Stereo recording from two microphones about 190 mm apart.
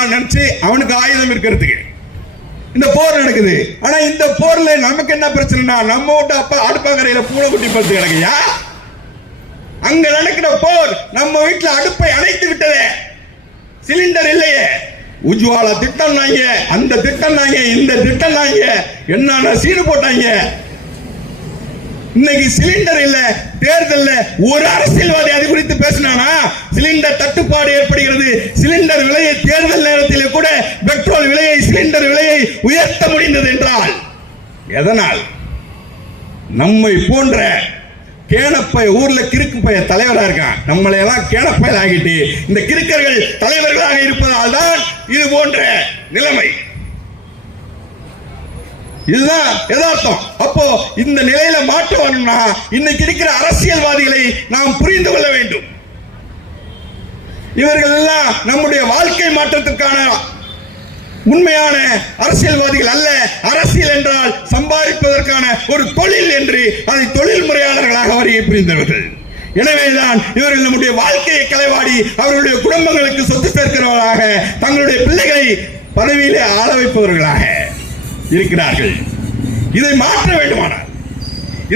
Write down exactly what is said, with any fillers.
நினைச்சு அவனுக்கு ஆயுதம் இருக்கிறதுக்கு இந்த போர் நடக்குது. ஆனா இந்த போர்ல நமக்கு என்ன பிரச்சனைனா நம்ம வீட்டு அப்பா அடுப்பாங்கரையில பூனை குட்டி படுத்து கிடக்கையா? அங்க நடக்கிற போர் நம்ம வீட்டுல அடுப்பை அணைத்து விட்டதே, சிலிண்டர் இல்லையே. உஜ்வாலா திட்டம் நாங்க, அந்த திட்டம் நாங்க, இந்த திட்டம் நாங்க, என்னென்ன சீடு போட்டாங்க. இன்னைக்கு சிலிண்டர் இல்ல. தேர்தல்ல ஒரு அரசியல்வாதி அது குறித்து பேசினானா? சிலிண்டர் தட்டுப்பாடு ஏற்படுகிறது. சிலிண்டர் விலையை தேர்தல் நேரத்தில் கூட பெட்ரோல் விலையை, சிலிண்டர் விலையை உயர்த்த முடிந்தது என்றால் எதனால்? நம்மை போன்ற கேனப்பை ஊர்ல கிறுக்கு பைய தலைவராக இருக்கான். நம்மளை எல்லாம் கேனப்பையில் ஆகிட்டு இந்த கிறுக்கர்கள் தலைவர்களாக இருப்பதால் தான் இது போன்ற நிலைமை. இதுதான் யதார்த்தம். அப்போ இந்த நிலையில மாற்றம் வரணும்னா இன்னைக்கு இருக்கிற அரசியல்வாதிகளை நாம் புரிந்து கொள்ள வேண்டும். இவர்கள் எல்லாம் நம்முடைய வாழ்க்கை மாற்றத்திற்கான உண்மையான அரசியல்வாதிகள் அல்ல. அரசியல் என்றால் சம்பாதிப்பதற்கான ஒரு தொழில் என்று அதை தொழில் முறையாளர்களாக வரையை புரிந்தவர்கள். எனவேதான் இவர்கள் நம்முடைய வாழ்க்கையை களவாடி அவர்களுடைய குடும்பங்களுக்கு சொத்து சேர்க்கிறவர்களாக, தங்களுடைய பிள்ளைகளை பதவியிலே ஆள வைப்பவர்களாக இருக்கிறார்கள். இதை மாற்ற வேண்டுமானால்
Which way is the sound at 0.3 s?
45° left (ahead or behind).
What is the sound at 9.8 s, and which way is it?
A man's voice, 45° left (ahead or behind).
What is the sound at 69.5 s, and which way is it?
A man's voice, 45° left (ahead or behind).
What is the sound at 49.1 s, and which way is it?
Speech, 45° left (ahead or behind).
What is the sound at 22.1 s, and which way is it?
A man's voice, 50° left (ahead or behind).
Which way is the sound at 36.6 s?
45° left (ahead or behind).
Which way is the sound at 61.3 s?
45° left (ahead or behind).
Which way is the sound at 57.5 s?
45° left (ahead or behind).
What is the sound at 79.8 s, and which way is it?
A man's voice, 45° left (ahead or behind).